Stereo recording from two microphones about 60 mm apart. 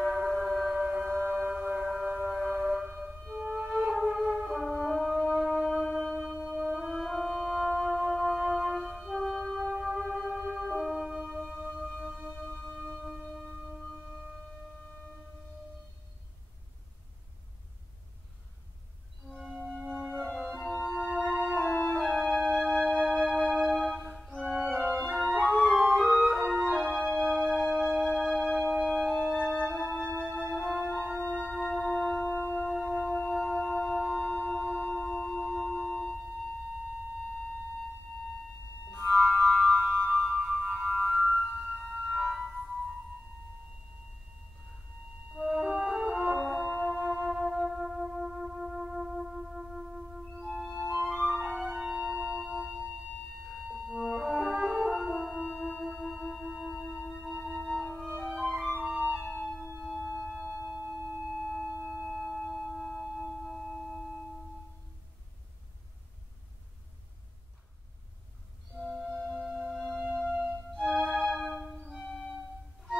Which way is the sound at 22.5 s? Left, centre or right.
Centre.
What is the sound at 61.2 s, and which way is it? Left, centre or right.
Singing bowl, centre.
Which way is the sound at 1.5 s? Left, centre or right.
Centre.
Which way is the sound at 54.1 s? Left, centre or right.
Centre.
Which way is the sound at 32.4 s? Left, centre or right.
Left.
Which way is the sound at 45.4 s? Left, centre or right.
Centre.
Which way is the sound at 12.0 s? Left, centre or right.
Right.